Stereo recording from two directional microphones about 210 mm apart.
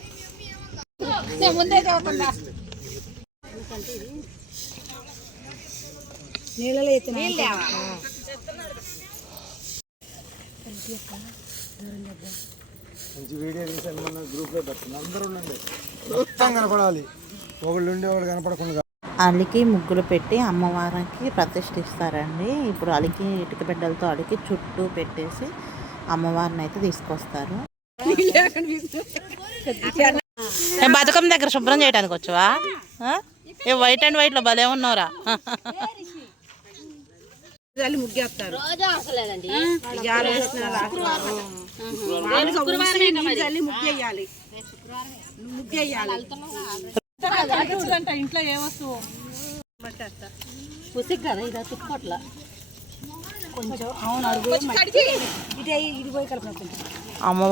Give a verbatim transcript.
నేను ముందే చదువుతున్నా. నీళ్ళలో ఎత్తిన మంచి వీడియో తీసాను మన గ్రూప్లో పెట్టండి. అందరూ ఉండండి, మొత్తం కనపడాలి, ఒకళ్ళు ఉండి ఒకళ్ళు కనపడకుండా. అలికి ముగ్గులు పెట్టి అమ్మవారికి ప్రతిష్ఠిస్తారండి. ఇప్పుడు అలికి ఇటుక బిడ్డలతో అలికి చుట్టూ పెట్టేసి అమ్మవారిని అయితే తీసుకొస్తారు. బతుకమ్మ దగ్గర శుభ్రం చేయడానికి వచ్చావా? వైట్ అండ్ వైట్ లో భలే ఉన్నారా? ముగ్గేస్తారు ముగ్గేయాలి ముగ్గేయాలి ఇంట్లో ఏ వస్తువు పుసిక్ కదా ఇది చుట్టుపట్ల కొంచెం అవును అడుగు ఇది పోయి కలుపుకుంటాం.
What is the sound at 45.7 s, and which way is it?
Speech, 15° left (ahead or behind).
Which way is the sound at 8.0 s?
45° left (ahead or behind).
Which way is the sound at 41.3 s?
5° left (ahead or behind).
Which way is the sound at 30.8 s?
Centre (ahead or behind).